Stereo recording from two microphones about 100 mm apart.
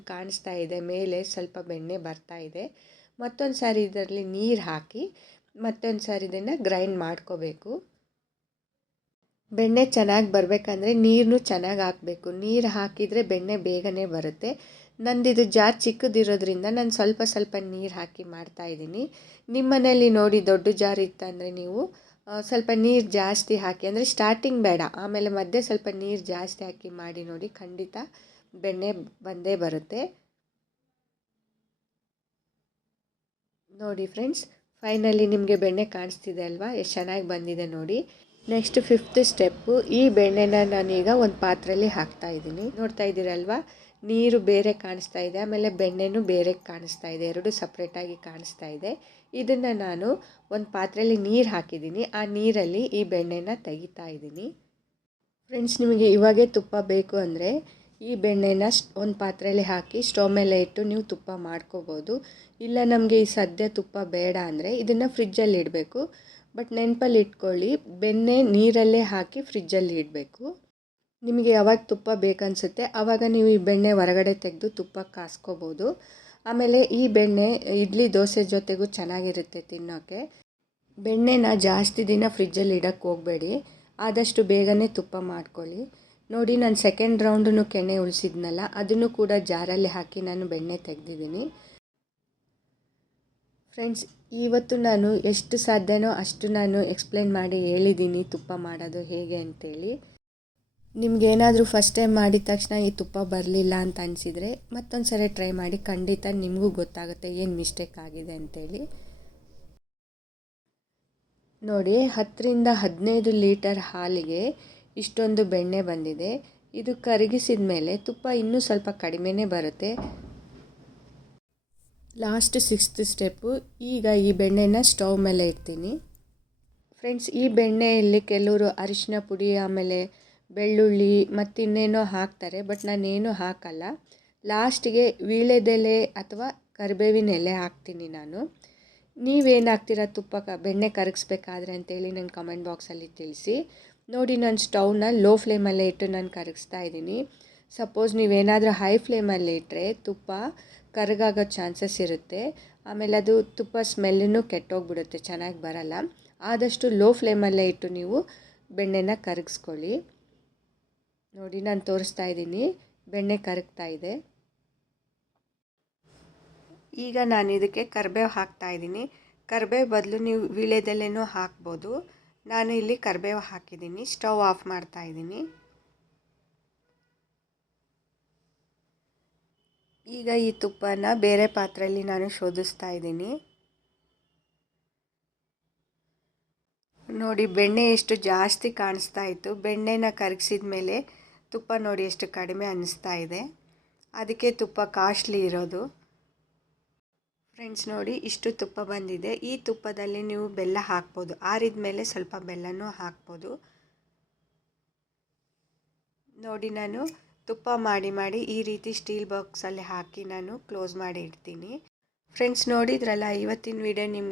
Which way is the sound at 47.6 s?
25° left (ahead or behind).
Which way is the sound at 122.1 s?
40° left (ahead or behind).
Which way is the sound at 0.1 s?
25° left (ahead or behind).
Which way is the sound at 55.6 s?
40° left (ahead or behind).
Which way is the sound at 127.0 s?
40° left (ahead or behind).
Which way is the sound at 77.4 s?
30° right (ahead or behind).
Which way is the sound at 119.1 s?
30° left (ahead or behind).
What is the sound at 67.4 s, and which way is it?
A woman's voice, 45° left (ahead or behind).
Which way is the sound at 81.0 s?
35° left (ahead or behind).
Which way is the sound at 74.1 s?
30° right (ahead or behind).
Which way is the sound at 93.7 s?
40° left (ahead or behind).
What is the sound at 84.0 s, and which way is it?
A woman's voice, 45° left (ahead or behind).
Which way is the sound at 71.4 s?
40° left (ahead or behind).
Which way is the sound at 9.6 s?
30° left (ahead or behind).